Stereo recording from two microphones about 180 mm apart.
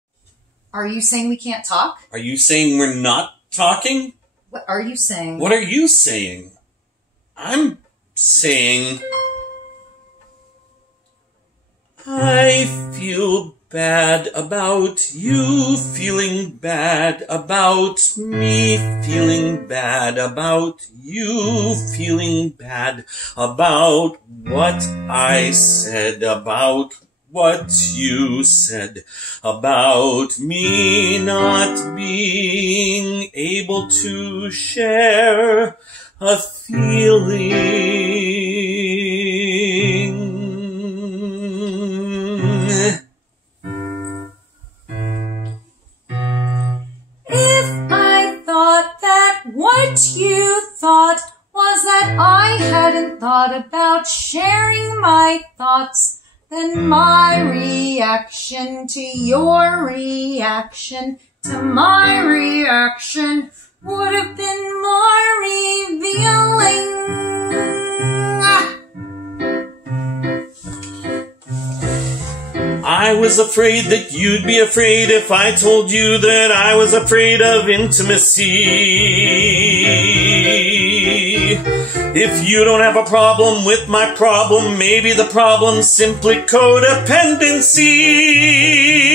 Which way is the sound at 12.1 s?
10° left (ahead or behind).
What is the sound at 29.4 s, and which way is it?
Mantra, 5° left (ahead or behind).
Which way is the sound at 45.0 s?
40° right (ahead or behind).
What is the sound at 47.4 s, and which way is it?
Music, 20° right (ahead or behind).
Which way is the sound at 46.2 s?
25° right (ahead or behind).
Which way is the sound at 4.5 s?
15° right (ahead or behind).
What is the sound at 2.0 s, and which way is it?
Speech, 5° left (ahead or behind).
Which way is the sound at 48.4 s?
20° right (ahead or behind).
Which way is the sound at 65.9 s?
15° right (ahead or behind).